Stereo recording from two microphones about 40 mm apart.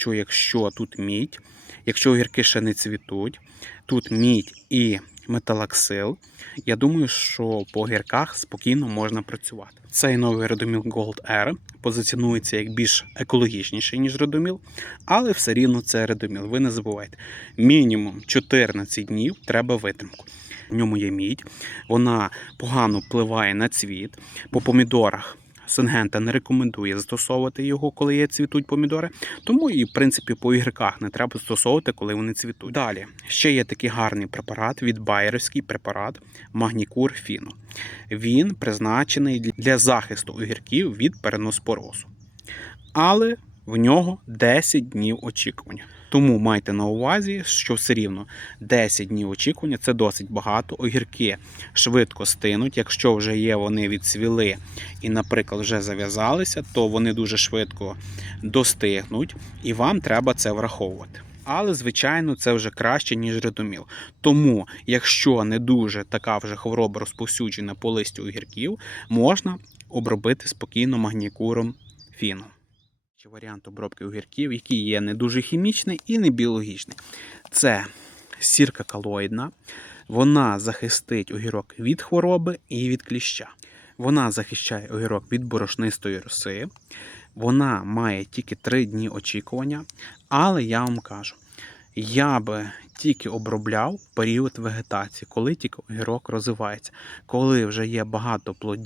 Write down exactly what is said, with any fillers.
що якщо тут мідь, якщо огірки ще не цвітуть, тут мідь і металаксил, я думаю, що по огірках спокійно можна працювати. Цей новий Redomil Gold R позиціонується як більш екологічніший, ніж Redomil, але все рівно це Redomil. Ви не забувайте, мінімум чотирнадцять днів треба витримку. В ньому є мідь, вона погано впливає на цвіт. По помідорах Syngenta не рекомендує застосовувати його, коли є цвітуть помідори, тому і, в принципі, по огірках не треба застосовувати, коли вони цвітуть. Далі, ще є такий гарний препарат, від Байерівський препарат Магнікур Фіно. Він призначений для захисту огірків від переноспорозу. Але в нього десять днів очікування. Тому майте на увазі, що все рівно десять днів очікування – це досить багато. Огірки швидко стинуть. Якщо вже є вони відцвіли і, наприклад, вже зав'язалися, то вони дуже швидко достигнуть і вам треба це враховувати. Але, звичайно, це вже краще, ніж Redomil. Тому, якщо не дуже така вже хвороба розповсюджена по листю огірків, можна обробити спокійно магнікуром Фіно. Варіант обробки огірків, який є не дуже хімічний і не біологічний. Це сірка колоїдна. Вона захистить огірок від хвороби і від кліща. Вона захищає огірок від борошнистої роси. Вона має тільки три дні очікування. Але я вам кажу, я би тільки обробляв в період вегетації, коли тільки огірок розвивається. Коли вже є багато плодів,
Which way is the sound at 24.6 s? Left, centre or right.
Left.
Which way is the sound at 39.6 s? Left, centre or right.
Left.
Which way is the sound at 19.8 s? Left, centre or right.
Left.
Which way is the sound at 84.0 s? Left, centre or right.
Left.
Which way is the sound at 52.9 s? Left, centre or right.
Left.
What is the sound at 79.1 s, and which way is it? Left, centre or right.
Speech, left.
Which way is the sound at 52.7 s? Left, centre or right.
Left.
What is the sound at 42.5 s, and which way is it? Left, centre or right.
Speech, left.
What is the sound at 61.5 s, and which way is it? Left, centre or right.
Speech, left.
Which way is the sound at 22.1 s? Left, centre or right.
Left.